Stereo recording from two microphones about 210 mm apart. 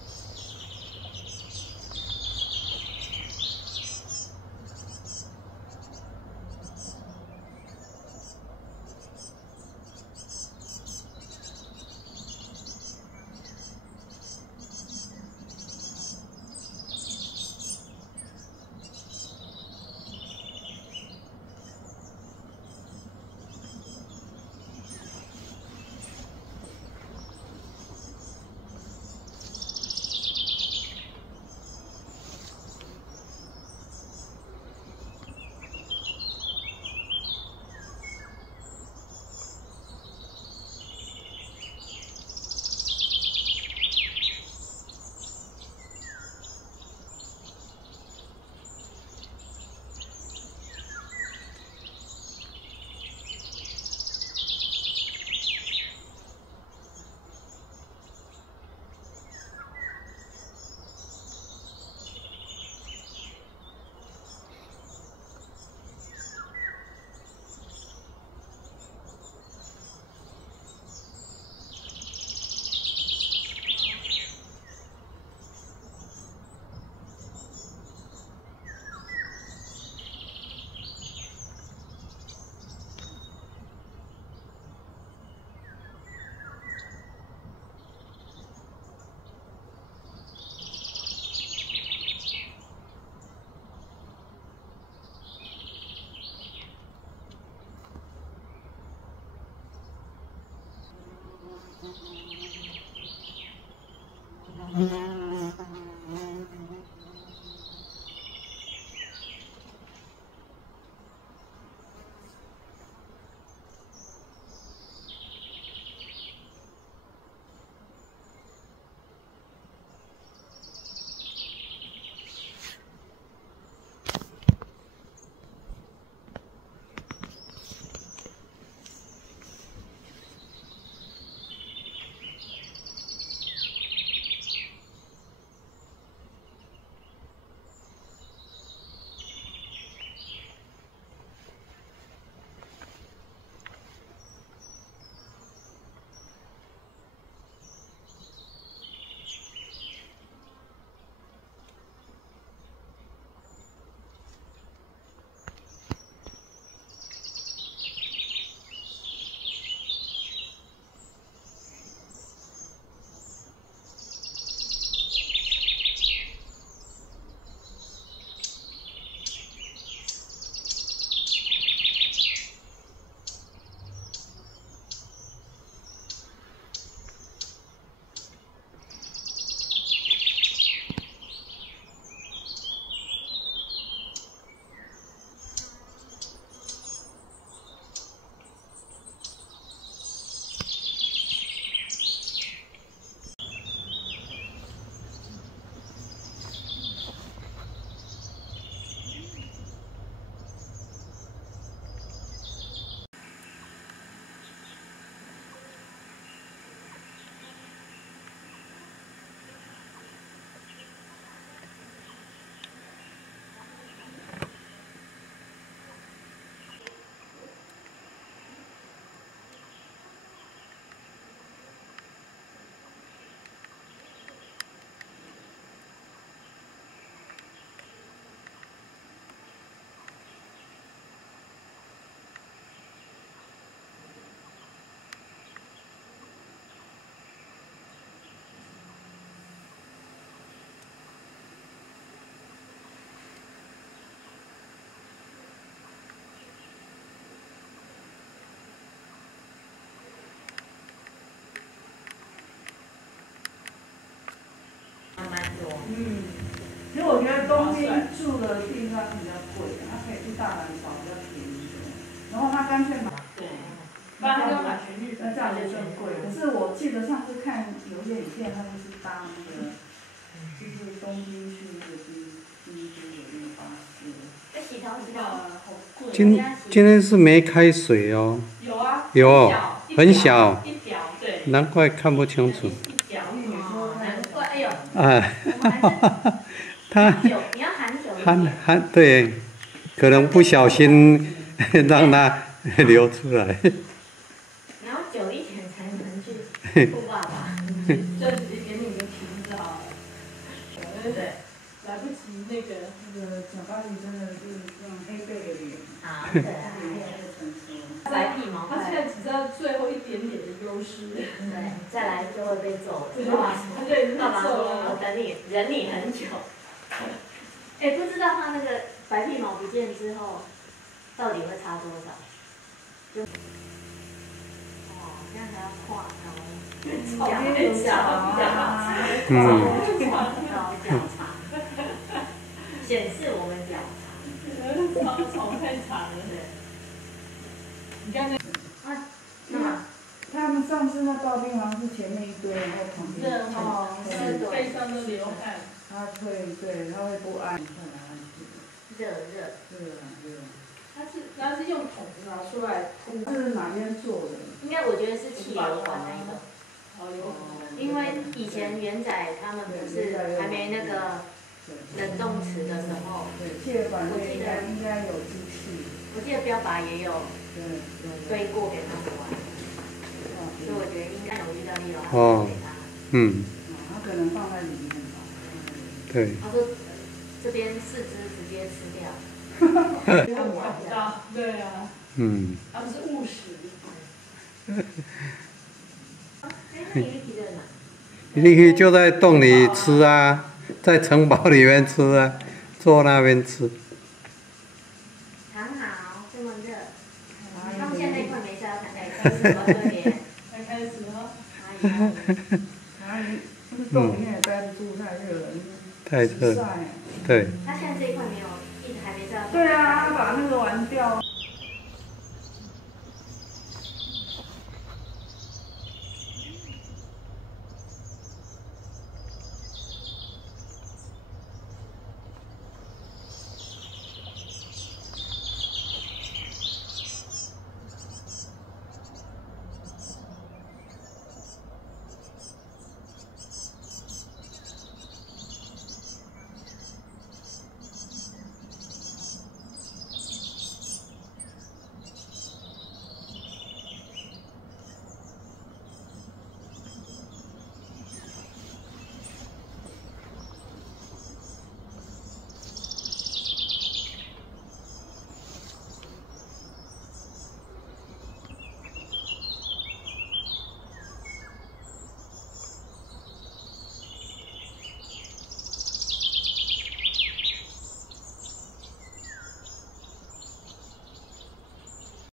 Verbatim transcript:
嗯，其实我觉得东京住的地方比较贵，他可以去大阪找比较便宜的，然后他干脆买，对，不然他就买全日本，价钱更贵。可是我记得上次看有些影片，他们是搭那个，就是东京去那个京京都的那个巴士。在洗头洗头，好贵。今今天是没开水哦。有啊。有，很小。一条，对。难怪看不清楚。 哎，他含含对，可能不小心让它流出来。然后久一点才能去富爸爸，就直接给你个瓶子好了。对对对，来不及那个那个小巴黎真的是这种黑背的脸。啊，对啊，来一毛，他现在只知道最后一点点的优势。对，再来就会被揍了。爸爸，对，爸爸说我等你，忍你很久。哎，不知道他那个白屁毛不见之后，到底会差多少？就，哦，这样才要跨高，脚很小，脚长，嗯，脚长，显示我们脚长，长长太长了，对。你看那，啊，干嘛？他们上次那刨冰好像是前面一堆，然后旁边哦，是背上都流汗。他会对，他会不安。热热。热热。他是他是用桶子拿出来，这是哪边做的？应该我觉得是汽油管那一种。哦，有。因为以前元仔他们不是还没那个冷冻池的时候，对，汽油管我记得应该有机器。我记得标靶也有。 飞过给他们玩，所以我觉得应该有意大利哦，给他。嗯。他可能放在里面吧。对。他说这边四只直接吃掉。很玩的。对啊。嗯。他们是务实。哎，那鱼皮在哪？鱼皮就在洞里吃啊，在城堡里面吃啊，坐那边吃。 才开始哦，哪里？那洞里面也待不住，太热了。太热。对。他现在这一块没有，一直还没下。对啊，他把那个玩掉。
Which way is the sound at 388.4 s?
Centre (ahead or behind).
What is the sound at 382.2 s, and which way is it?
Speech, centre (ahead or behind).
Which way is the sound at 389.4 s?
60° left (ahead or behind).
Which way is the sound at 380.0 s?
5° left (ahead or behind).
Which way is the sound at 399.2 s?
5° left (ahead or behind).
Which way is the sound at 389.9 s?
Centre (ahead or behind).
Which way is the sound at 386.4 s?
Centre (ahead or behind).